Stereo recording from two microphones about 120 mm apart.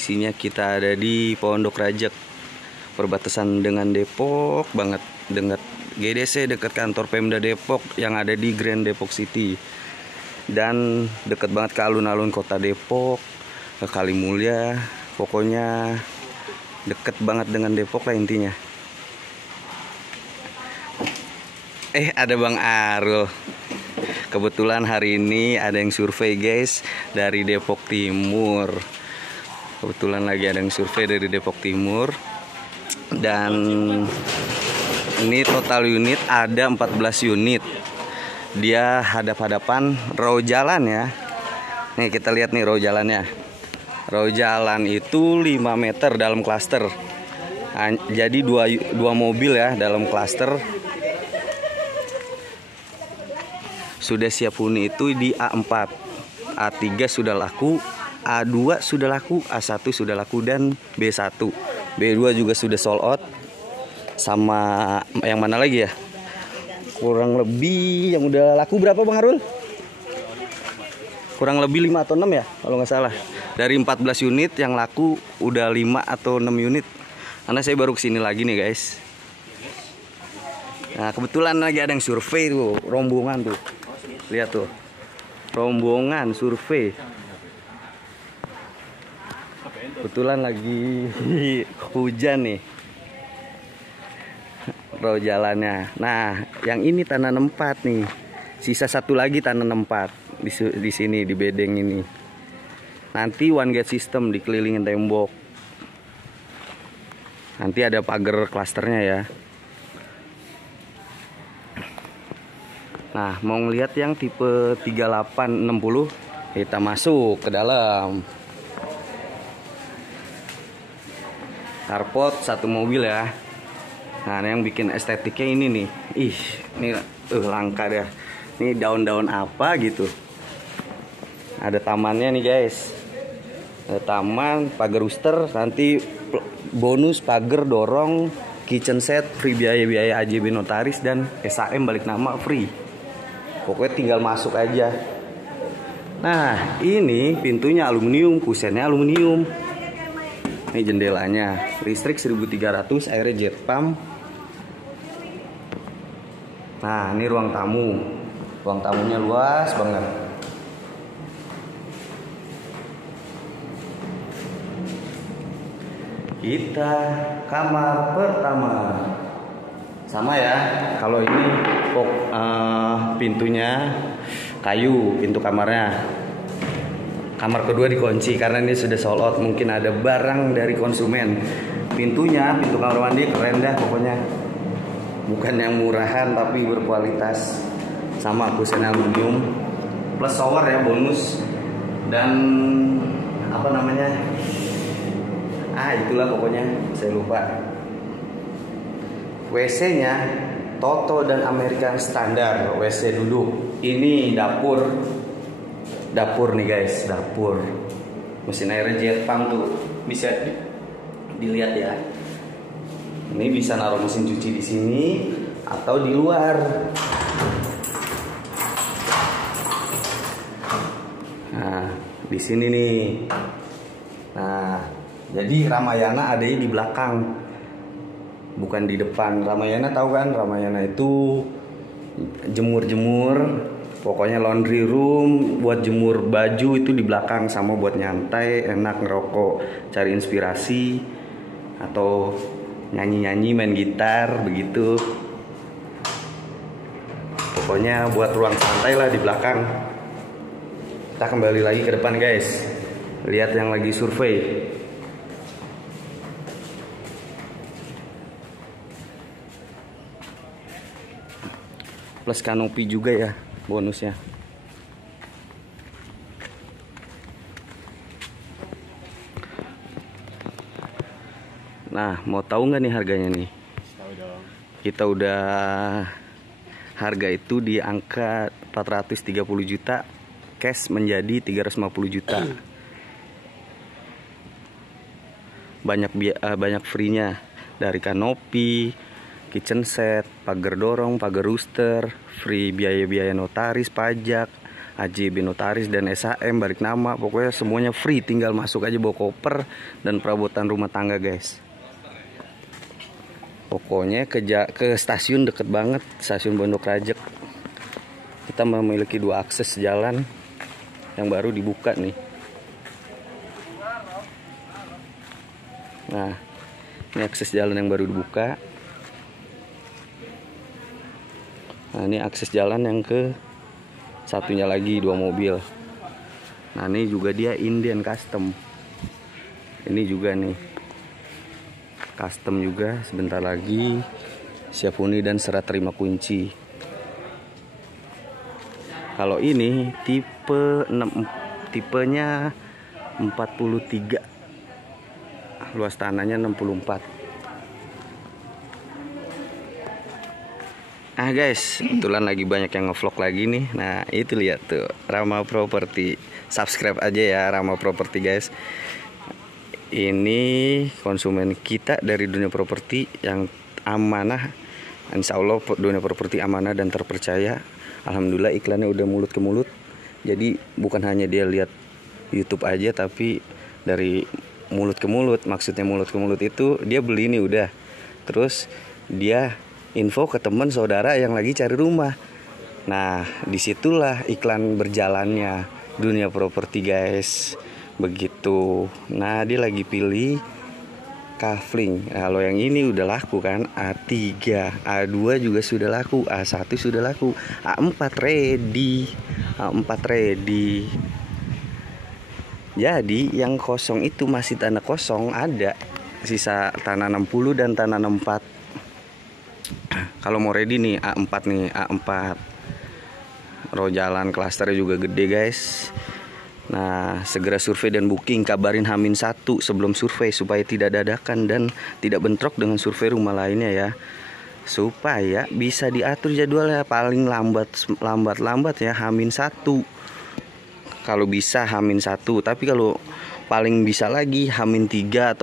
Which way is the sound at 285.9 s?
10° right (ahead or behind).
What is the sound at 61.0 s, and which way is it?
Speech, 15° right (ahead or behind).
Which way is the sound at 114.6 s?
20° right (ahead or behind).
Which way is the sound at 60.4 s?
30° right (ahead or behind).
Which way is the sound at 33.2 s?
Centre (ahead or behind).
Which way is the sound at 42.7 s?
35° right (ahead or behind).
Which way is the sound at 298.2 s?
20° right (ahead or behind).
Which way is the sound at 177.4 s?
5° right (ahead or behind).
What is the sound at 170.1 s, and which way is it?
A man's voice, 20° right (ahead or behind).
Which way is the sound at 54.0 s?
Centre (ahead or behind).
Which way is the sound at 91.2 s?
15° right (ahead or behind).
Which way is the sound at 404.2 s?
5° left (ahead or behind).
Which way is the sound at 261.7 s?
40° right (ahead or behind).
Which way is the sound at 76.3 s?
30° right (ahead or behind).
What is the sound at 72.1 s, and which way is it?
Speech, 30° left (ahead or behind).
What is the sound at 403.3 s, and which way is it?
A man's voice, 25° right (ahead or behind).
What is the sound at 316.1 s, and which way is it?
Speech, 15° right (ahead or behind).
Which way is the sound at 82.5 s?
25° left (ahead or behind).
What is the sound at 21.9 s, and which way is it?
Speech, 5° right (ahead or behind).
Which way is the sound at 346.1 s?
Centre (ahead or behind).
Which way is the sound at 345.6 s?
10° right (ahead or behind).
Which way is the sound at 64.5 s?
20° right (ahead or behind).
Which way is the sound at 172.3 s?
10° left (ahead or behind).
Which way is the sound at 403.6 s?
35° right (ahead or behind).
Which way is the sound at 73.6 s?
Centre (ahead or behind).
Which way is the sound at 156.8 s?
20° right (ahead or behind).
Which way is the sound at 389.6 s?
Centre (ahead or behind).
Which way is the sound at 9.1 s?
40° right (ahead or behind).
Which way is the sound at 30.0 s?
5° right (ahead or behind).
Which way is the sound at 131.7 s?
15° right (ahead or behind).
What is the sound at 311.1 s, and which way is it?
Speech, 15° right (ahead or behind).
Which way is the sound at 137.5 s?
20° right (ahead or behind).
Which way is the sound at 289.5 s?
20° right (ahead or behind).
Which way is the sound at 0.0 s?
10° left (ahead or behind).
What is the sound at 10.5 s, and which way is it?
Speech, 20° right (ahead or behind).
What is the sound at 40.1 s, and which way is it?
Speech, 15° right (ahead or behind).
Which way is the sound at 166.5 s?
10° right (ahead or behind).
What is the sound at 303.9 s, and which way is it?
Speech, 30° right (ahead or behind).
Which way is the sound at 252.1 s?
20° right (ahead or behind).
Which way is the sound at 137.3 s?
40° right (ahead or behind).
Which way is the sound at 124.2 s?
15° right (ahead or behind).